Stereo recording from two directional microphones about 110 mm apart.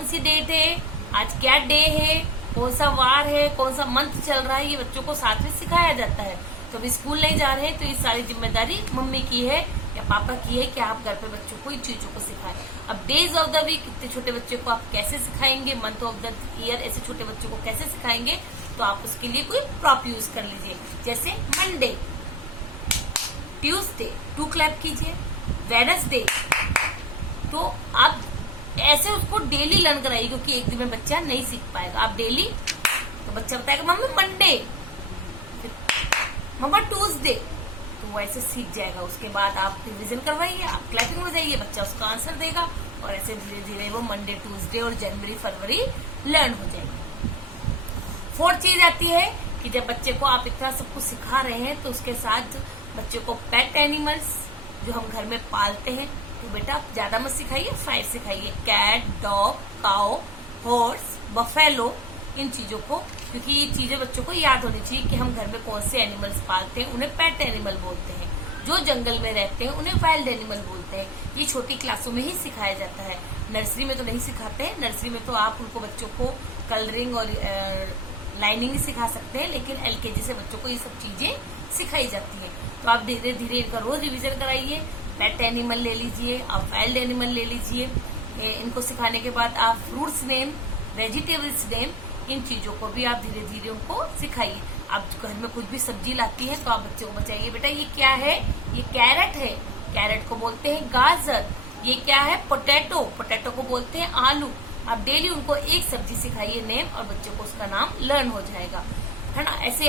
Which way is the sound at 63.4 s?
20° right (ahead or behind).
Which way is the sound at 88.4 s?
20° right (ahead or behind).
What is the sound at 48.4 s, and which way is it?
A woman's voice, 20° right (ahead or behind).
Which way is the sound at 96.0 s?
20° right (ahead or behind).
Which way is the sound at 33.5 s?
20° right (ahead or behind).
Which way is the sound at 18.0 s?
20° right (ahead or behind).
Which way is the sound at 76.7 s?
20° right (ahead or behind).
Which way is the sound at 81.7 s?
25° right (ahead or behind).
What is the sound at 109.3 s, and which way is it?
A woman's voice, 20° right (ahead or behind).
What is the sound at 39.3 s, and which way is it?
A woman's voice, 20° right (ahead or behind).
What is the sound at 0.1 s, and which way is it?
A woman's voice, 15° right (ahead or behind).